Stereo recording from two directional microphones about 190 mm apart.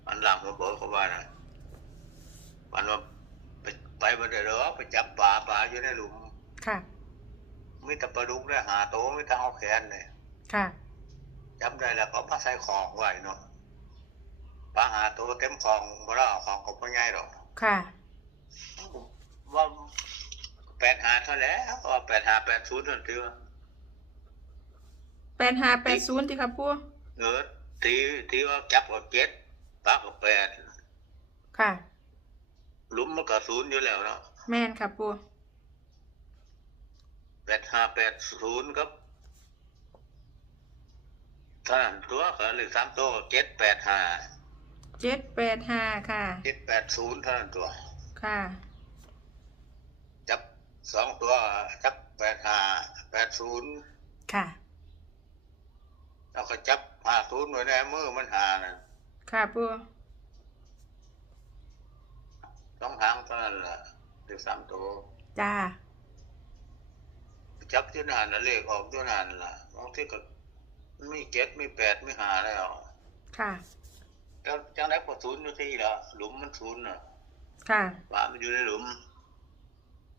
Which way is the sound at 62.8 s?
65° right (ahead or behind).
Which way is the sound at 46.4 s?
65° right (ahead or behind).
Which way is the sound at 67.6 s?
65° right (ahead or behind).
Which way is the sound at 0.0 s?
60° right (ahead or behind).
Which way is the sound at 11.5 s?
65° right (ahead or behind).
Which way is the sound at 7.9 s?
65° right (ahead or behind).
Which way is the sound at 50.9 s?
65° right (ahead or behind).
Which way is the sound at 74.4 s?
60° right (ahead or behind).